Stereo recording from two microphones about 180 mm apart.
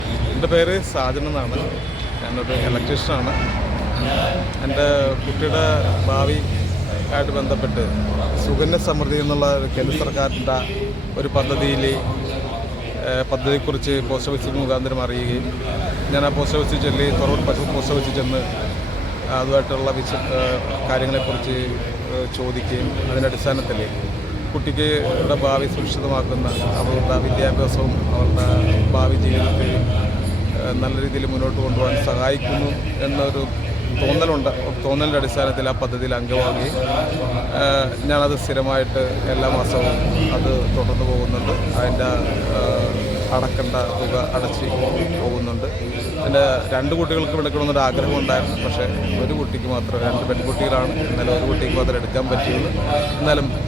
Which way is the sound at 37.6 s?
10° left (ahead or behind).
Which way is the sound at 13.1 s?
10° left (ahead or behind).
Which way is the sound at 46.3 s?
10° left (ahead or behind).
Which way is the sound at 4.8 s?
10° left (ahead or behind).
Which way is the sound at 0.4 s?
5° left (ahead or behind).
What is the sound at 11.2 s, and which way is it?
Speech, 10° left (ahead or behind).